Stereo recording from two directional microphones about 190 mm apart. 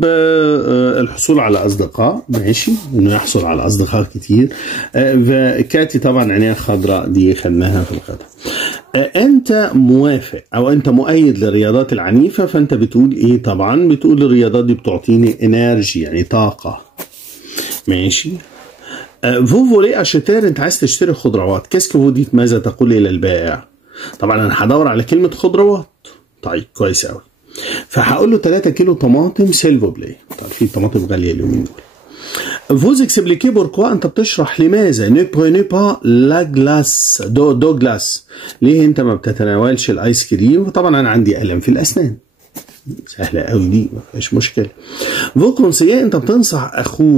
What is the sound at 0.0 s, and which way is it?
Speech, 30° left (ahead or behind).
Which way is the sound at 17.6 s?
35° left (ahead or behind).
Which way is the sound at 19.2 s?
30° left (ahead or behind).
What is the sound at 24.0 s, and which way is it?
Speech, 30° left (ahead or behind).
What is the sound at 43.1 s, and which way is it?
Speech, 35° left (ahead or behind).